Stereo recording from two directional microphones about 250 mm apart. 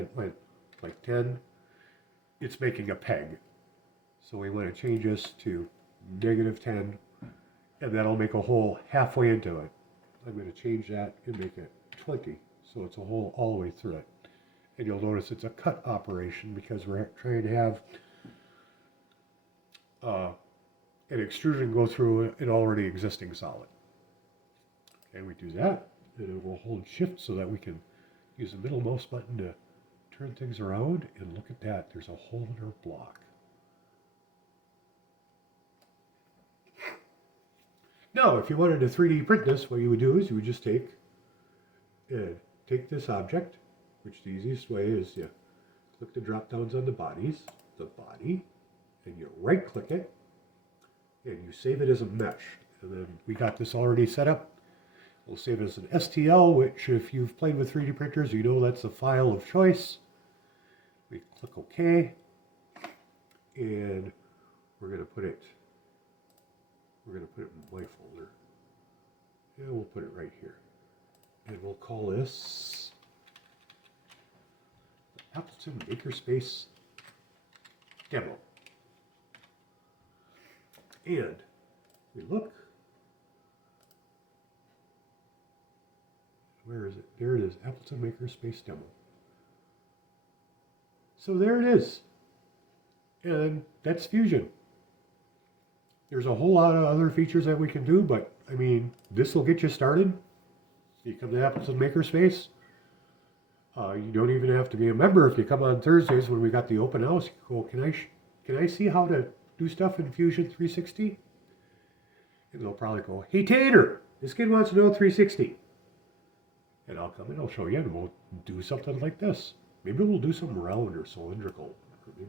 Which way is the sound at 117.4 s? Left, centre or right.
Right.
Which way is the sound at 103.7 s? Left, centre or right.
Right.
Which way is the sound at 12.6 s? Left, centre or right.
Right.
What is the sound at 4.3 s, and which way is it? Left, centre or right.
Speech, right.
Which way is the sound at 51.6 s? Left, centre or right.
Right.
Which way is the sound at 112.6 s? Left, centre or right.
Right.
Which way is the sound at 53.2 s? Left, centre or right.
Right.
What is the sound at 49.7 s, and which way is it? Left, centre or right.
Speech, right.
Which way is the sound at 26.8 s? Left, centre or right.
Right.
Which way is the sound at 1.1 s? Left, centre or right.
Right.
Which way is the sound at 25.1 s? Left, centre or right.
Right.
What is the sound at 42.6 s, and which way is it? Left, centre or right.
Speech, right.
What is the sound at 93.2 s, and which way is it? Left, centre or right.
Speech, right.